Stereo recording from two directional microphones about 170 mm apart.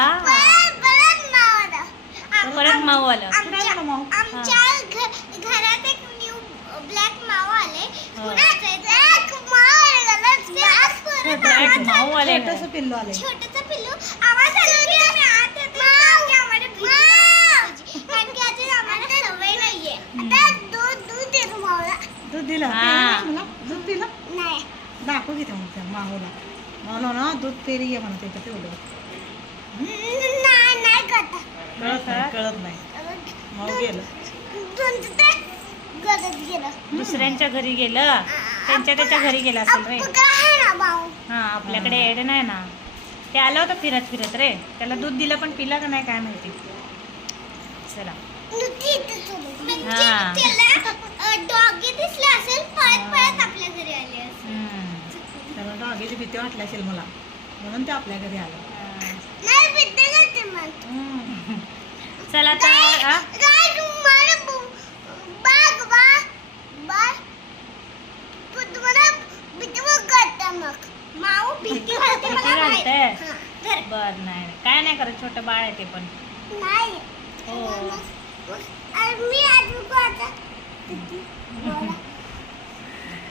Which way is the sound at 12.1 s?
10° left (ahead or behind).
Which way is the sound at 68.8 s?
25° right (ahead or behind).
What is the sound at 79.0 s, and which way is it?
A child's voice, 25° right (ahead or behind).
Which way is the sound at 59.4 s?
35° right (ahead or behind).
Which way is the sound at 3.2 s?
15° right (ahead or behind).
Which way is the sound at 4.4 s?
25° right (ahead or behind).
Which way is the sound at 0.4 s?
25° right (ahead or behind).